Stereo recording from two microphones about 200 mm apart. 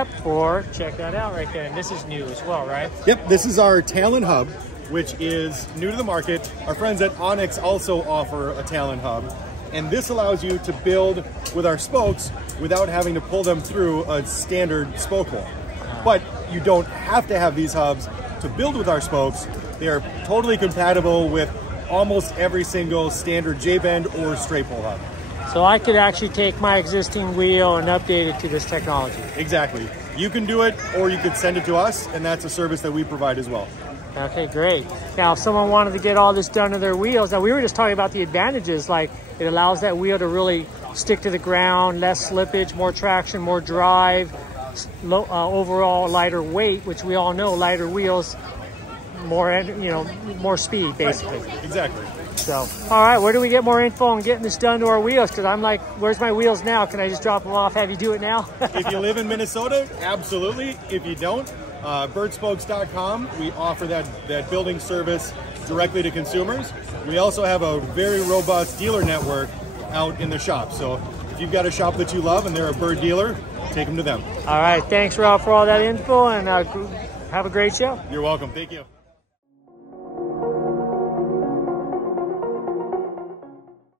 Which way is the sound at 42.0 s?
15° left (ahead or behind).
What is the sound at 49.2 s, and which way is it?
Speech, 15° left (ahead or behind).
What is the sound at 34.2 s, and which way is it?
Speech, 20° left (ahead or behind).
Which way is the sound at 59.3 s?
Centre (ahead or behind).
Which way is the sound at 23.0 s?
30° left (ahead or behind).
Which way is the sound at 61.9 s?
Centre (ahead or behind).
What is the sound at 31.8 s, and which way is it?
Speech, centre (ahead or behind).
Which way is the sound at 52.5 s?
15° left (ahead or behind).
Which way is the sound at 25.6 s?
25° left (ahead or behind).